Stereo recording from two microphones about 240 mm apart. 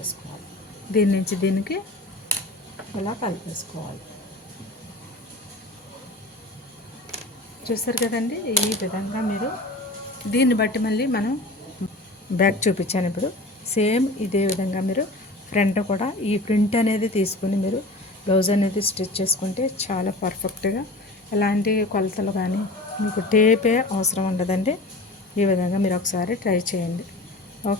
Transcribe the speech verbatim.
వేసుకోవాలి. దీని నుంచి దీనికి ఇలా కలిపేసుకోవాలి. చూస్తారు కదండి, ఈ విధంగా మీరు దీన్ని బట్టి మళ్ళీ మనం బ్యాక్ చూపించాను. ఇప్పుడు సేమ్ ఇదే విధంగా మీరు ఫ్రంట్ కూడా ఈ ప్రింట్ అనేది తీసుకుని మీరు బ్లౌజ్ అనేది స్టిచ్ చేసుకుంటే చాలా పర్ఫెక్ట్గా ఎలాంటి కొలతలు కానీ మీకు టేపే అవసరం ఉండదండి. ఈ విధంగా మీరు ఒకసారి ట్రై చేయండి.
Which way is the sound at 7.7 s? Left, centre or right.
Left.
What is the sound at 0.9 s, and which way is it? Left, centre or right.
Speech, left.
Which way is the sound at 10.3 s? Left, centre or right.
Left.